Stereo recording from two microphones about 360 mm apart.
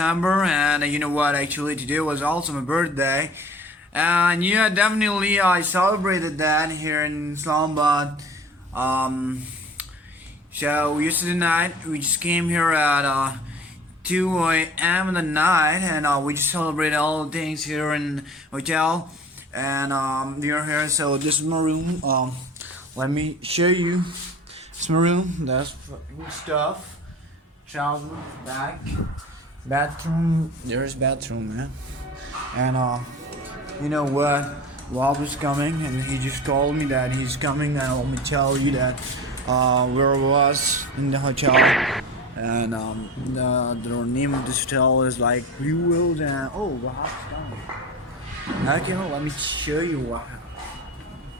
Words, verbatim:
December, and uh, you know what, actually today was also my birthday, and yeah, definitely I celebrated that here in Islamabad. Um, so yesterday night we just came here at uh, two a m in the night, and uh, we just celebrated all the things here in hotel, and um, we are here. So this is my room. Um, let me show you. It's my room. That's stuff. Shower, back, bathroom. There's bathroom, man. And uh, you know what? Rob is coming, and he just told me that he's coming. And let me tell you that uh, where I was in the hotel, and um, the the name of this hotel is like Blue Wheels. And oh, Rob's coming. Okay, let me show you what.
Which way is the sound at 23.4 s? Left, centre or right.
Centre.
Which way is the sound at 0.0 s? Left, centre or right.
Centre.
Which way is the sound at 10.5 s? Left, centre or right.
Centre.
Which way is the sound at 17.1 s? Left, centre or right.
Centre.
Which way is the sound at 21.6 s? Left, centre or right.
Right.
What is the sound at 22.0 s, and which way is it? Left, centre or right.
Speech, right.